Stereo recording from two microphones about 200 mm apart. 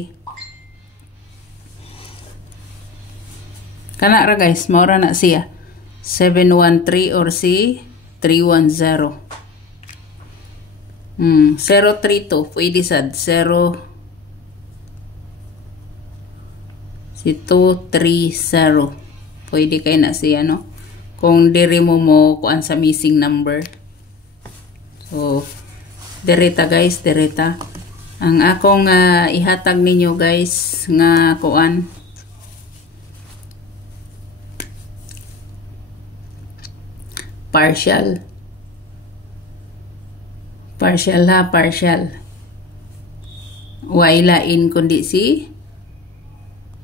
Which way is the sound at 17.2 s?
55° left (ahead or behind).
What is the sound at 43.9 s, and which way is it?
A woman's voice, 50° left (ahead or behind).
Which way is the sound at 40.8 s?
50° left (ahead or behind).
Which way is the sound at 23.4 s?
55° left (ahead or behind).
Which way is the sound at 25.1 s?
50° left (ahead or behind).